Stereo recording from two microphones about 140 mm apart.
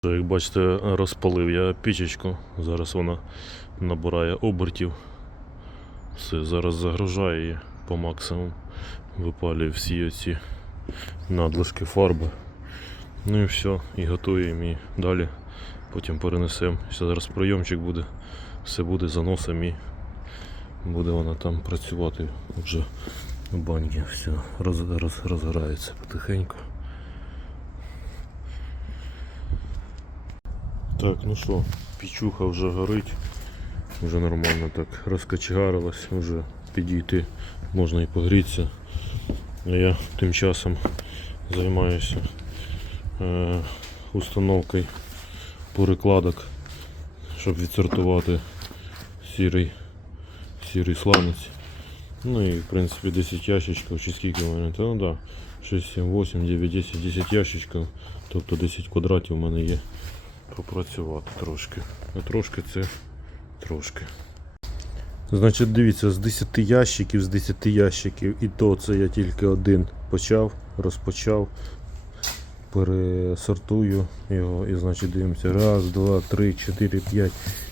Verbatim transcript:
Як бачите, розпалив я пічечку, зараз вона набирає обертів. Все, зараз загружаю її по максимуму, випалюю всі оці надлишки фарби. Ну і все, і готуємо її далі, потім перенесемо. Зараз прийомчик буде, все буде, заносимо і буде вона там працювати вже в баньці. Все, роз, роз, розгорається потихеньку. Так, ну що, пічуха вже горить, вже нормально так розкачегарилась, вже підійти можна і погрітися. А я тим часом займаюся е, установкою перекладок, щоб відсортувати сірий, сірий сланець. Ну і в принципі десять ящичків, чи скільки у мене, ну да, шість, сім, вісім, дев'ять, десять, десять ящичків, тобто десять квадратів у мене є. Попрацювати трошки, а трошки це трошки. Значить, дивіться, з десяти ящиків, з десяти ящиків, і то це я тільки один почав, розпочав, пересортую його і значить дивимося, раз, два, три, чотири, п'ять,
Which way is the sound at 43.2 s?
40° left (ahead or behind).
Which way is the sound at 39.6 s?
50° left (ahead or behind).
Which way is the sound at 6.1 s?
Centre (ahead or behind).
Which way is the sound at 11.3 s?
20° left (ahead or behind).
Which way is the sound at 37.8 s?
45° left (ahead or behind).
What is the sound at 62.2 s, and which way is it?
Speech, 30° left (ahead or behind).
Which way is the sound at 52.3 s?
40° left (ahead or behind).